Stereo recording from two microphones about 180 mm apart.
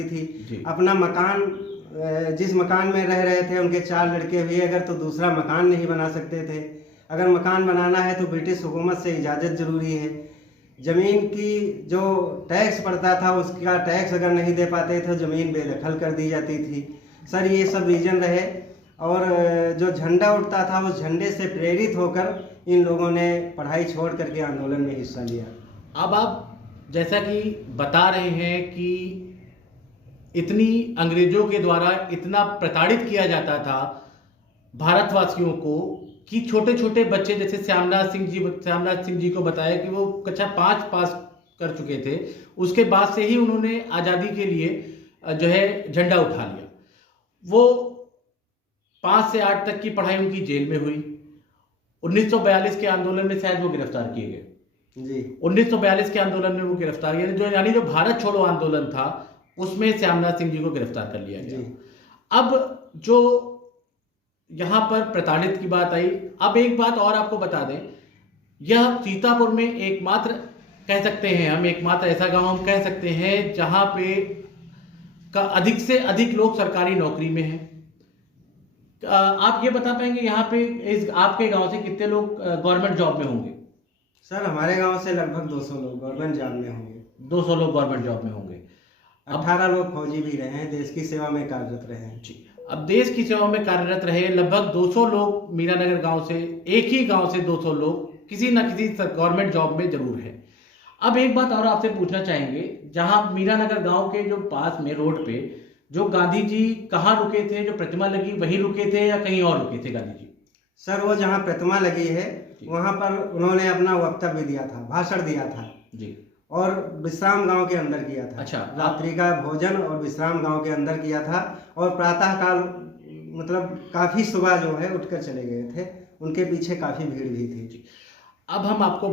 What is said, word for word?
थी। अपना मकान, जिस मकान में रह रहे थे उनके चार लड़के भी अगर तो दूसरा मकान नहीं बना सकते थे। अगर मकान बनाना है तो ब्रिटिश हुकूमत से इजाज़त ज़रूरी है। ज़मीन की जो टैक्स पड़ता था उसका टैक्स अगर नहीं दे पाते थे तो ज़मीन बेदखल कर दी जाती थी। सर ये सब रीज़न रहे और जो झंडा उठता था उस झंडे से प्रेरित होकर इन लोगों ने पढ़ाई छोड़ करके आंदोलन में हिस्सा लिया। अब आप जैसा कि बता रहे हैं कि इतनी अंग्रेज़ों के द्वारा इतना प्रताड़ित किया जाता था भारतवासियों को कि छोटे छोटे बच्चे, जैसे श्यामनाथ सिंह जी श्यामनाथ सिंह जी को बताया कि वो कक्षा पाँच पास कर चुके थे, उसके बाद से ही उन्होंने आज़ादी के लिए जो है झंडा उठा लिया। वो पाँच से आठ तक की पढ़ाई उनकी जेल में हुई। उन्नीस सौ बयालीस के आंदोलन में शायद वो गिरफ्तार किए गए जी। उन्नीस सौ बयालीस के आंदोलन में वो गिरफ्तार यानी जो यानी जो भारत छोड़ो आंदोलन था उसमें श्यामनाथ सिंह जी को गिरफ्तार कर लिया गया। अब जो यहाँ पर प्रताड़ित की बात आई, अब एक बात और आपको बता दें, यह सीतापुर में एकमात्र कह सकते हैं हम एकमात्र ऐसा गांव हम कह सकते हैं जहाँ पे का अधिक से अधिक लोग सरकारी नौकरी में हैं। आप ये बता पाएंगे यहाँ पे इस आपके गांव से कितने लोग गवर्नमेंट जॉब में होंगे? सर हमारे गांव से लगभग दो सौ लोग गवर्नमेंट जॉब में होंगे। दो सौ लोग गवर्नमेंट जॉब में होंगे। अठारह लोग फौजी भी रहे हैं, देश की सेवा में कार्यरत रहे हैं जी। अब देश की सेवा में कार्यरत रहे लगभग दो सौ लोग मीरानगर गांव से, एक ही गांव से दो सौ लोग किसी न किसी गवर्नमेंट जॉब में जरूर है। अब एक बात और आपसे पूछना चाहेंगे, जहां मीरानगर गांव के जो पास में रोड पे जो गांधी जी कहाँ रुके थे, जो प्रतिमा लगी वहीं रुके थे या कहीं और रुके थे गांधी जी? सर वो जहाँ प्रतिमा लगी है वहाँ पर उन्होंने अपना वक्तव्य दिया था, भाषण दिया था जी, और विश्राम गांव के अंदर किया था। अच्छा, रात्रि का भोजन और विश्राम गांव के अंदर किया था और प्रातः काल मतलब काफी सुबह जो है उठकर चले गए थे। उनके पीछे काफी भीड़ भी थी। अब हम आपको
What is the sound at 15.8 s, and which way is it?
A man's voice, 25° left (ahead or behind).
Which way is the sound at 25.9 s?
45° left (ahead or behind).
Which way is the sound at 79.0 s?
45° left (ahead or behind).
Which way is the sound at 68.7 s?
40° left (ahead or behind).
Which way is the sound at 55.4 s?
40° left (ahead or behind).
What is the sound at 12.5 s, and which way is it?
A man's voice, 20° left (ahead or behind).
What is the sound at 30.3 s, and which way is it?
Speech, 40° left (ahead or behind).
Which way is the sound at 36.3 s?
40° left (ahead or behind).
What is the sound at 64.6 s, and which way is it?
A man's voice, 40° left (ahead or behind).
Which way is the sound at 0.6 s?
25° left (ahead or behind).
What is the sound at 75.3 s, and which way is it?
A man's voice, 45° left (ahead or behind).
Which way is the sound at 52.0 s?
40° left (ahead or behind).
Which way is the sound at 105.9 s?
45° left (ahead or behind).